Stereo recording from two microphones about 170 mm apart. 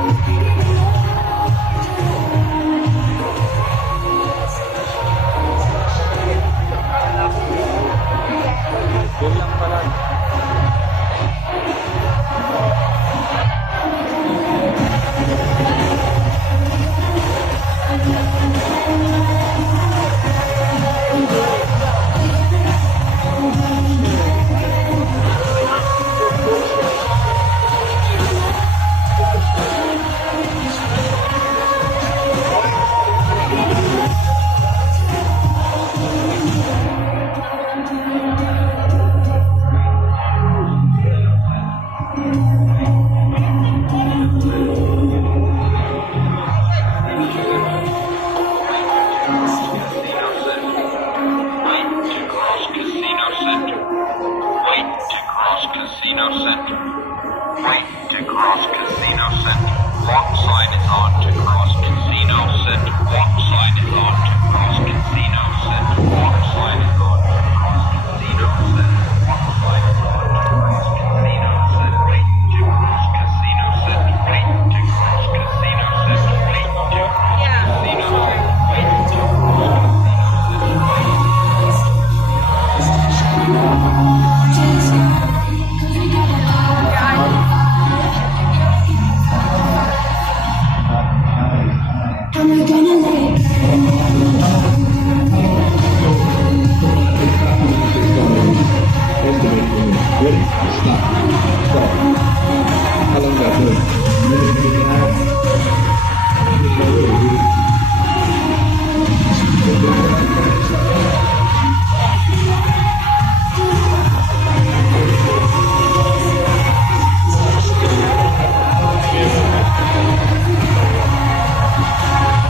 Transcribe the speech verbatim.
Doon lang pala.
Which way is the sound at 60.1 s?
25° left (ahead or behind).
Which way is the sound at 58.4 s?
20° left (ahead or behind).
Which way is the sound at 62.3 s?
35° left (ahead or behind).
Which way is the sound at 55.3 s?
30° left (ahead or behind).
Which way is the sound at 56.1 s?
30° left (ahead or behind).